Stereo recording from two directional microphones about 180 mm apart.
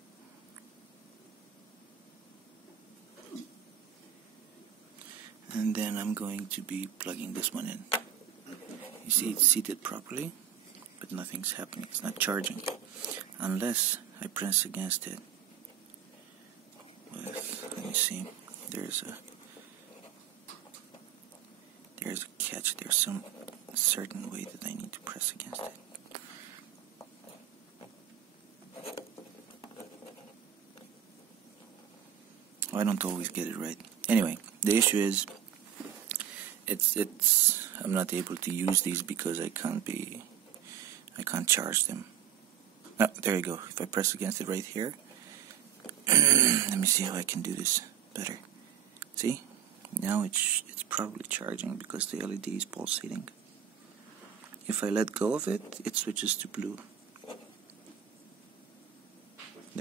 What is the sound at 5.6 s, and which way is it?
Speech, 10° right (ahead or behind).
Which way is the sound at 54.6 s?
10° right (ahead or behind).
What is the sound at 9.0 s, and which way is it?
Speech, 10° right (ahead or behind).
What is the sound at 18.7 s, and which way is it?
Speech, 10° right (ahead or behind).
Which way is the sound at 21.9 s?
10° right (ahead or behind).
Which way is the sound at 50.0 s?
10° right (ahead or behind).